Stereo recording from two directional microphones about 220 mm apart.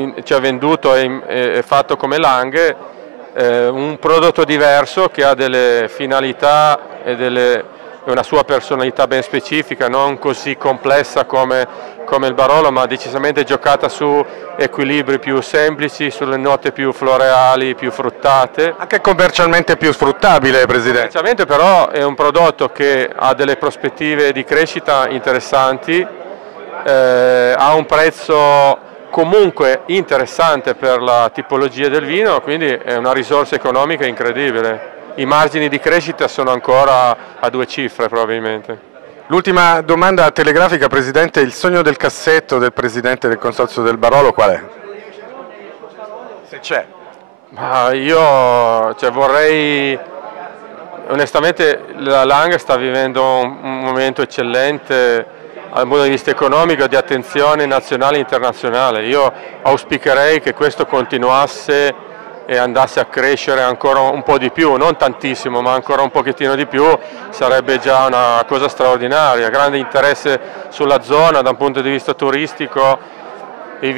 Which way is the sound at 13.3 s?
10° right (ahead or behind).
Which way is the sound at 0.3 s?
10° right (ahead or behind).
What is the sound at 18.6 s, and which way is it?
A man's voice, 10° right (ahead or behind).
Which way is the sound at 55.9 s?
10° right (ahead or behind).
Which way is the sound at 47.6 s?
20° right (ahead or behind).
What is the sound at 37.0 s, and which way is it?
A man's voice, 20° right (ahead or behind).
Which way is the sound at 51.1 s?
15° right (ahead or behind).